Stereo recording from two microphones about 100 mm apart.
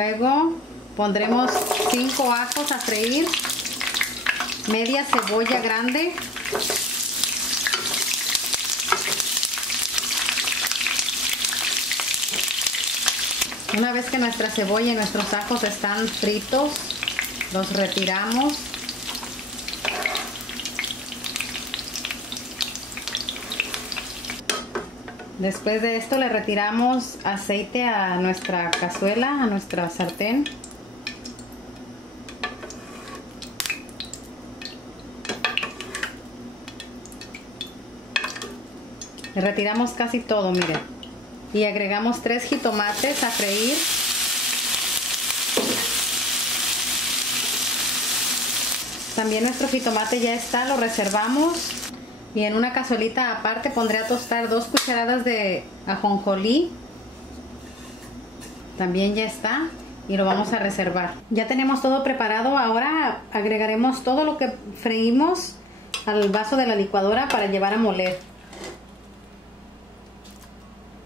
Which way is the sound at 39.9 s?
40° left (ahead or behind).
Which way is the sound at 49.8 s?
35° left (ahead or behind).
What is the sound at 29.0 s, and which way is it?
Speech, 35° left (ahead or behind).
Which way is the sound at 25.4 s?
35° left (ahead or behind).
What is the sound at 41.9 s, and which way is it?
Speech, 40° left (ahead or behind).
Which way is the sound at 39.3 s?
45° left (ahead or behind).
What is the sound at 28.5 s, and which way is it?
Dishes, 50° left (ahead or behind).